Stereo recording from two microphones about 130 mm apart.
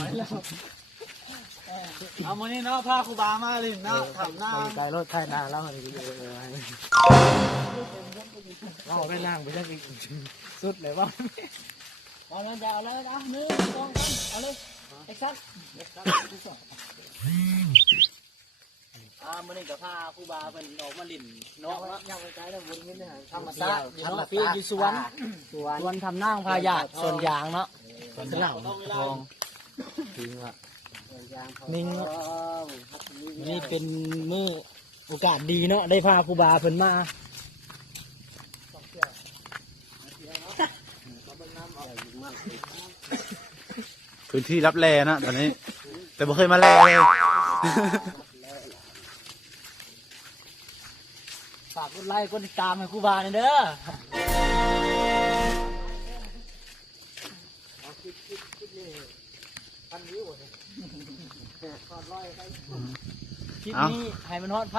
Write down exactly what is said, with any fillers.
เอามานี่เนาะพาครูบามาเลยนะทำหน้าไกลรถไถนาแล้วมันเออเราไปนั่งไปนั่งอีกสุดเลยว่าเอาแล้วจะเอาแล้วนะหนึ่งสองสามเอาเลยไอ้ซักอ่ามื่อนี้กับพาครูบาเป็นออกมาลิ่นเนาะยังไปไกลแล้ววนนี่เนี่ยธรรมชาติธรรมชาติอยู่สวนสวนทำหน้าพายาส่วนยางเนาะส่วนหลังทองทิ้งละนิ่งนี่เป็นมือโอกาสดีเนาะได้พาครูบาเพิ่นมาพื้นที่รับแลนะตอนนี้แต่ไม่เคยมาแลเลยฝากกดไลค์กดติดตามให้ครูบาหน่อยเด้อคลิปนี้ให้มันฮอต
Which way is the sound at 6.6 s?
Centre (ahead or behind).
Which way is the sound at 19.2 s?
10° right (ahead or behind).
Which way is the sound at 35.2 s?
75° left (ahead or behind).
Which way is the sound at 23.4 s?
35° left (ahead or behind).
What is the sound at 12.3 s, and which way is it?
Speech, 60° left (ahead or behind).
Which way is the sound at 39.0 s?
50° right (ahead or behind).